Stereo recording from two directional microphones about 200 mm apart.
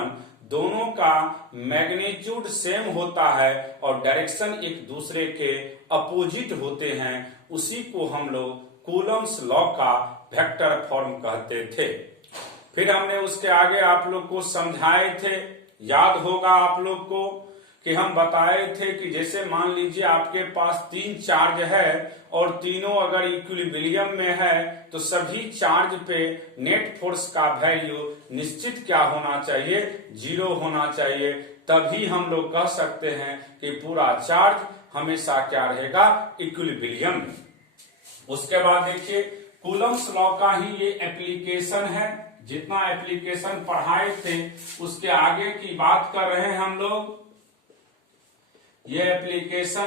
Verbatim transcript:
दोनों का magnitude same होता है और डायरेक्शन एक दूसरे के अपोजिट होते हैं, उसी को हम लोग कूलम्स लॉ का वेक्टर फॉर्म कहते थे। फिर हमने उसके आगे आप लोग को समझाए थे, याद होगा आप लोग को कि हम बताए थे कि जैसे मान लीजिए आपके पास तीन चार्ज है और तीनों अगर इक्विलिब्रियम में है तो सभी चार्ज पे नेट फोर्स का वैल्यू निश्चित क्या होना चाहिए, जीरो होना चाहिए। तभी हम लोग कह सकते हैं कि पूरा चार्ज हमेशा क्या रहेगा, इक्विलिब्रियम में। उसके बाद देखिए कूलम्स लॉ का ही ये एप्लीकेशन है। जितना एप्लीकेशन पढ़ाए थे उसके आगे की बात कर रहे हैं हम लोग। ये एप्लीकेशन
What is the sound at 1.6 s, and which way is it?
A man's voice, 20° right (ahead or behind).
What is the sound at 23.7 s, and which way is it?
Speech, 25° right (ahead or behind).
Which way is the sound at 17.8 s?
25° right (ahead or behind).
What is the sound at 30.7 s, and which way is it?
Speech, 20° right (ahead or behind).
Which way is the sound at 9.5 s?
20° right (ahead or behind).